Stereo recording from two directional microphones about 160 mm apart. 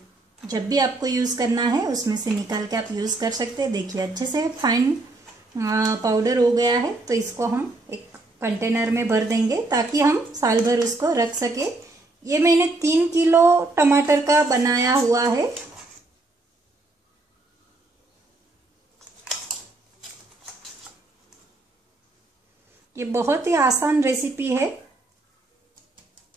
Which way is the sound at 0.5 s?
25° right (ahead or behind).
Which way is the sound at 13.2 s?
15° right (ahead or behind).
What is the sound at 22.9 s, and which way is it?
A woman's voice, 15° right (ahead or behind).